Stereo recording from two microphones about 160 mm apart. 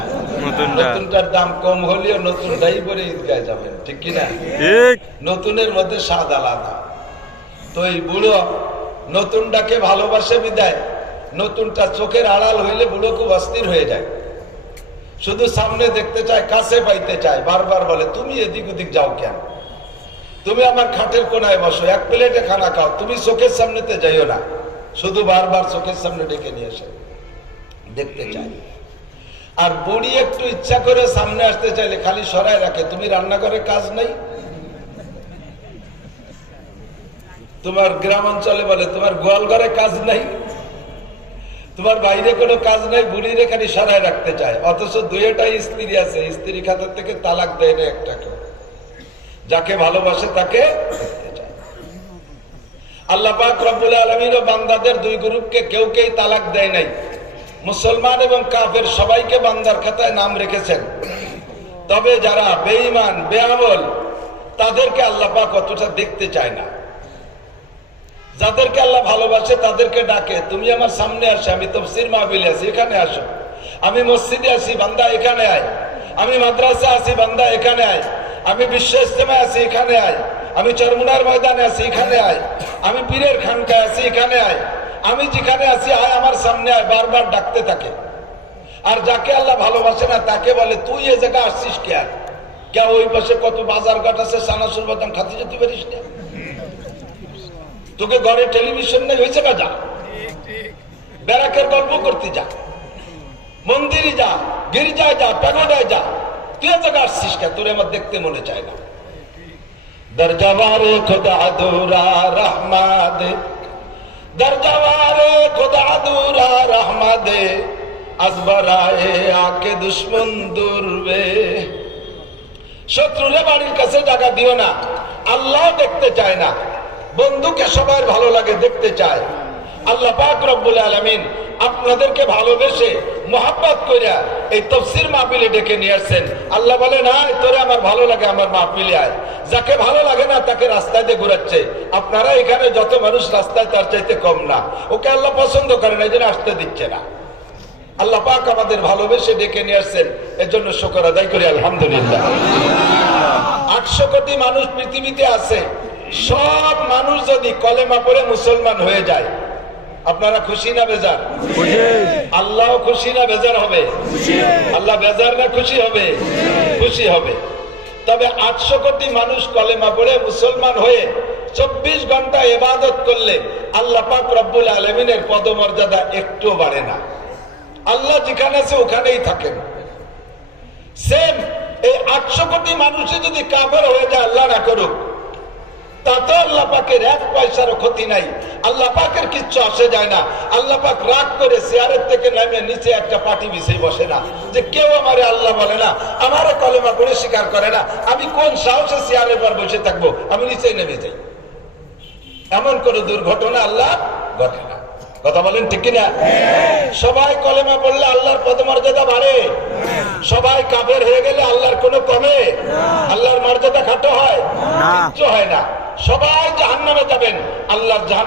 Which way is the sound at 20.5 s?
90° right.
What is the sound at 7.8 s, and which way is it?
A man's voice, 90° right.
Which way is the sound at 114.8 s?
90° right.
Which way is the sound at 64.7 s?
90° right.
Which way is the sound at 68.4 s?
90° right.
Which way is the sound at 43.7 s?
90° right.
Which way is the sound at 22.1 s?
90° right.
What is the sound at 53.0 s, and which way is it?
A man's voice, 90° right.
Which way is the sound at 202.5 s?
90° right.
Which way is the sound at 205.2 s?
90° right.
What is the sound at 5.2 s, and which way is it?
A man's voice, 90° right.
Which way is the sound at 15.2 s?
90° right.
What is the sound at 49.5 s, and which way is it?
A man's voice, 90° right.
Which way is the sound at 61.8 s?
90° right.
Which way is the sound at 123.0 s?
90° right.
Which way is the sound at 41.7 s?
90° right.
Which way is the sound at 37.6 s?
90° right.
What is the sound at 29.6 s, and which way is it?
A man's voice, 90° right.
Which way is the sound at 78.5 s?
90° right.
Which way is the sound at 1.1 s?
90° right.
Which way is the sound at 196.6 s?
90° right.